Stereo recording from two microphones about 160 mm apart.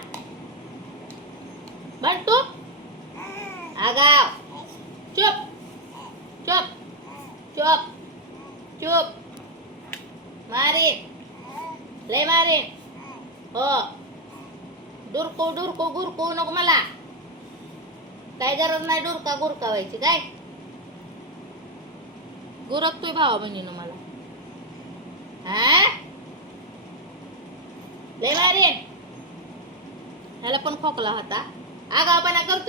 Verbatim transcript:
Bantu. Agak. Cup. Cup. Cup. Cup. Mari. Lay mari. Oh. Durko durko gurko नको मला. काय गरज नाही डुरका गुरका व्हायची काय? गुरकतोय भावा बहिणीनं मला. हा? लय मारे. ह्याला पण खोकला होता. आगावपणा करतोय.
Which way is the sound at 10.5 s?
25° right (ahead or behind).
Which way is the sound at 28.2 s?
25° right (ahead or behind).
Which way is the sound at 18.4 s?
20° right (ahead or behind).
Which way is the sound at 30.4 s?
30° right (ahead or behind).